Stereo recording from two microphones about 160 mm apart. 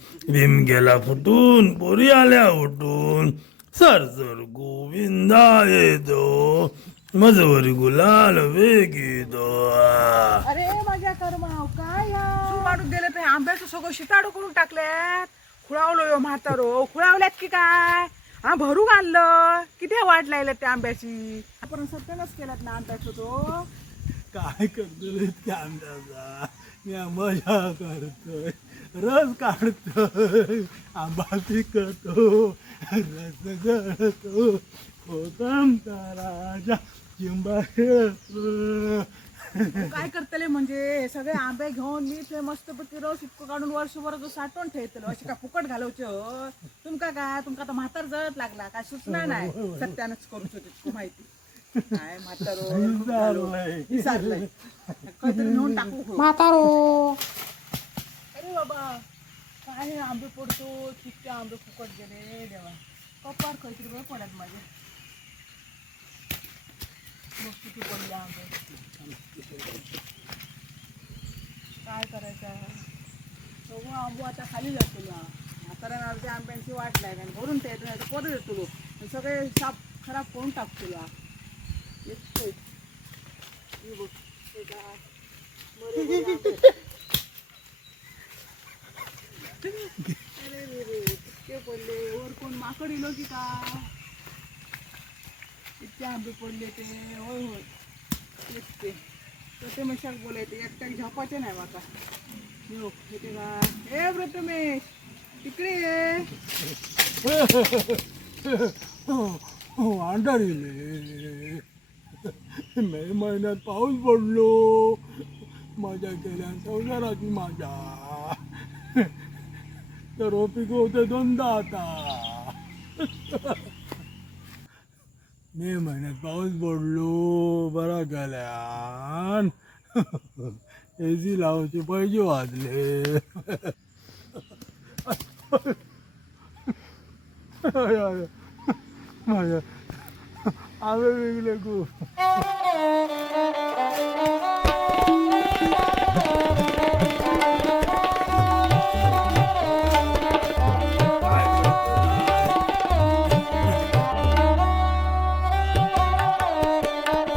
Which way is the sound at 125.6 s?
10° right (ahead or behind).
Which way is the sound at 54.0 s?
15° right (ahead or behind).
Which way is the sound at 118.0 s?
5° right (ahead or behind).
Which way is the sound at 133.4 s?
Centre (ahead or behind).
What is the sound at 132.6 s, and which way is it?
Speech, 20° right (ahead or behind).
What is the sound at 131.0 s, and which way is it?
Speech, 10° right (ahead or behind).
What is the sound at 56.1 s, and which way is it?
A child's voice, 30° left (ahead or behind).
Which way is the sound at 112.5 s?
5° right (ahead or behind).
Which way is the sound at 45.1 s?
Centre (ahead or behind).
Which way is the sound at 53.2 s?
Centre (ahead or behind).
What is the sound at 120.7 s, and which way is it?
Speech, 30° right (ahead or behind).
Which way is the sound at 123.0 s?
20° right (ahead or behind).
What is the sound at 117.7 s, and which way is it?
Speech, 25° right (ahead or behind).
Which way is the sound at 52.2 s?
25° right (ahead or behind).